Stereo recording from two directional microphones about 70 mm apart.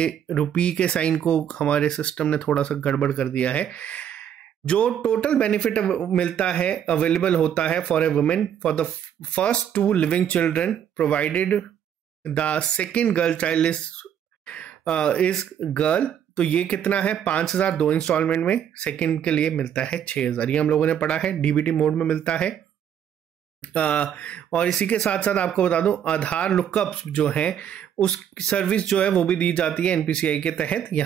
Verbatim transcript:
रुपी के साइन को हमारे सिस्टम ने थोड़ा सा गड़बड़ कर दिया है। जो टोटल बेनिफिट मिलता है, अवेलेबल होता है for a women for the first to living children provided the second girl child is is girl, तो ये कितना है, पांच हजार दो इंस्टॉलमेंट में, सेकेंड के लिए मिलता है छह हजार। ये हम लोगों ने पढ़ा है, डीबीटी मोड में मिलता है। आ, और इसी के साथ साथ आपको बता दूं आधार लुकअप्स जो हैं उस सर्विस जो है वो भी दी जाती है एनपीसीआई के तहत।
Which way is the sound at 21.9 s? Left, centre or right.
Centre.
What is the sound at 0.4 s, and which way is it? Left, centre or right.
Speech, centre.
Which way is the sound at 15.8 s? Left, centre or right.
Centre.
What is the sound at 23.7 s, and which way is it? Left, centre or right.
Speech, centre.